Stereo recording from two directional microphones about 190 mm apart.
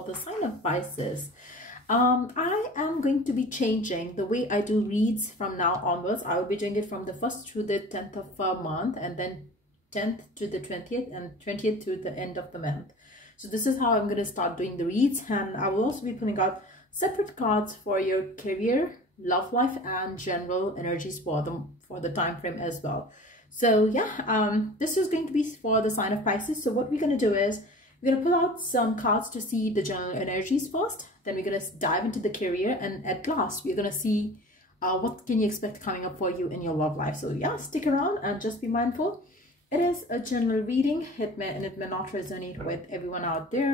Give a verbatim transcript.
the sign of Pisces. Um, I am going to be changing the way I do reads from now onwards. I will be doing it from the first to the tenth of a month, and then tenth to the twentieth, and twentieth to the end of the month. So this is how I'm going to start doing the reads, and I will also be putting out separate cards for your career, love life, and general energies for the for the time frame as well. So yeah, um, this is going to be for the sign of Pisces. So what we're going to do is we're going to pull out some cards to see the general energies first. Then we're going to dive into the career, and at last we're going to see uh, what can you expect coming up for you in your love life. So yeah, stick around and just be mindful. It is a general reading. It may and it may not resonate with everyone out there.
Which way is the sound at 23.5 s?
45° left (ahead or behind).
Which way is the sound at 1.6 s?
40° left (ahead or behind).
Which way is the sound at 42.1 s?
40° left (ahead or behind).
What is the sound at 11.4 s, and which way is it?
A woman's voice, 40° left (ahead or behind).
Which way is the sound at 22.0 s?
40° left (ahead or behind).